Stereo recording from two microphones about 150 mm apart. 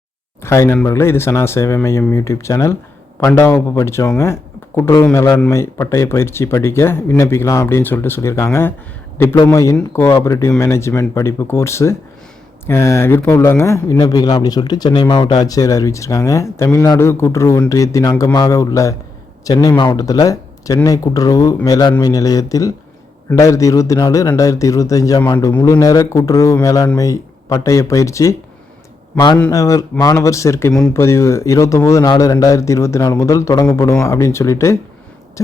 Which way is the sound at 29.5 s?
20° left (ahead or behind).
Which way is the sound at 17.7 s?
20° left (ahead or behind).